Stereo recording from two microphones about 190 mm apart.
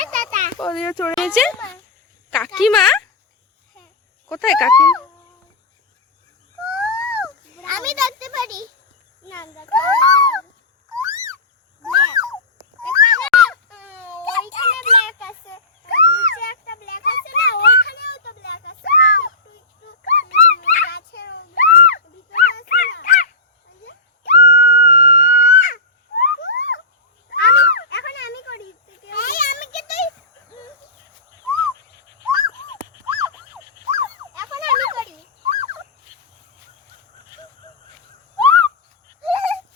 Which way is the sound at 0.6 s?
5° left (ahead or behind).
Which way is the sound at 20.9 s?
60° left (ahead or behind).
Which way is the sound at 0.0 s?
40° right (ahead or behind).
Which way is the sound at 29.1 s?
50° left (ahead or behind).